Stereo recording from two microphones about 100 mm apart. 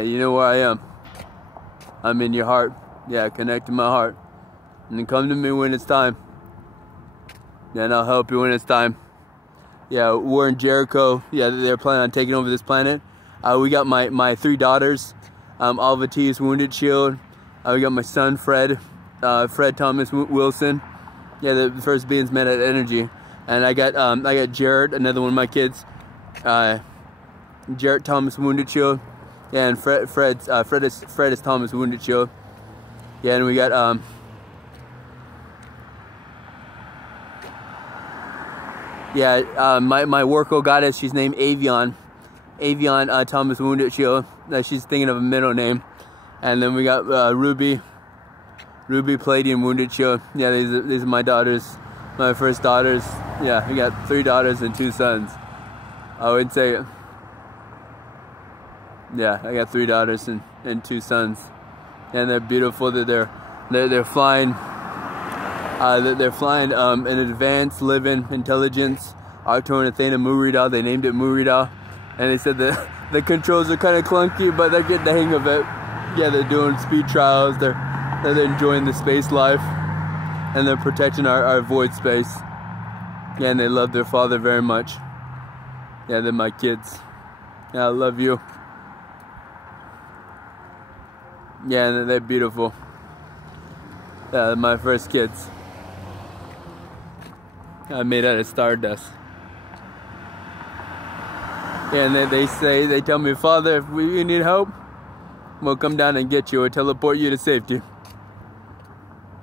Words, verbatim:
You know where I am. I'm in your heart. Yeah, connect to my heart. And then come to me when it's time. Then I'll help you when it's time. Yeah, we're in Jericho. Yeah, they're planning on taking over this planet. Uh, we got my, my three daughters. Um, Alva T is Wounded Shield. Uh, we got my son, Fred. Uh, Fred Thomas Wilson. Yeah, the first beings met at Energy. And I got um, I got Jarrett, another one of my kids. Uh, Jarrett Thomas Wounded Shield. Yeah, and Fred Fred's uh, Fred is Fred is Thomas Wounded Shield. Yeah, and we got um. Yeah, uh, my my Worko goddess. She's named Avion. Avion uh, Thomas Wounded Shield. Uh, she's thinking of a middle name. And then we got uh, Ruby. Ruby Palladium Wounded Shield. Yeah, these are, these are my daughters. My first daughters. Yeah, we got three daughters and two sons. I would say. Yeah, I got three daughters and, and two sons, and they're beautiful. They're they're they're, they're flying. Uh, they're, they're flying um, an advanced living intelligence, Arctur and Athena Muridal. They named it Muridal, and they said the the controls are kind of clunky, but they're getting the hang of it. Yeah, they're doing speed trials. They're they're enjoying the space life, and they're protecting our, our void space. Yeah, and they love their father very much. Yeah, they're my kids. Yeah, I love you. Yeah, they're beautiful. Yeah, they're my first kids. I made out of stardust. Yeah, and they, they say, they tell me, Father, if we need help, we'll come down and get you or teleport you to safety.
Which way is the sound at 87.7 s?
40° right (ahead or behind).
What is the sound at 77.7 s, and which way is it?
Vehicle, 25° right (ahead or behind).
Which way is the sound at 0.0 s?
25° right (ahead or behind).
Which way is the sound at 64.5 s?
20° right (ahead or behind).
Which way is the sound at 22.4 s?
25° right (ahead or behind).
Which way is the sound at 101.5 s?
40° right (ahead or behind).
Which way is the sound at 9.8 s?
30° right (ahead or behind).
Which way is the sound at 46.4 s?
45° right (ahead or behind).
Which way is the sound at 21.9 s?
35° right (ahead or behind).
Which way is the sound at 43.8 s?
25° right (ahead or behind).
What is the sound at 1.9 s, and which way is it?
Speech, 25° right (ahead or behind).